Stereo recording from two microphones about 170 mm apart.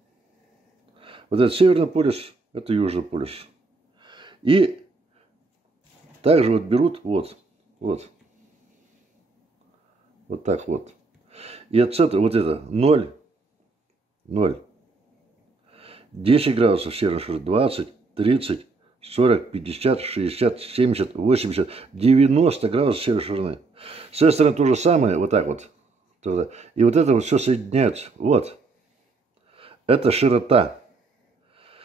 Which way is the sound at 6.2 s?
35° right (ahead or behind).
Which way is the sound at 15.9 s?
35° right (ahead or behind).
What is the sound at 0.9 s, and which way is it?
Speech, 30° right (ahead or behind).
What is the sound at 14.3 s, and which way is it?
Speech, 35° right (ahead or behind).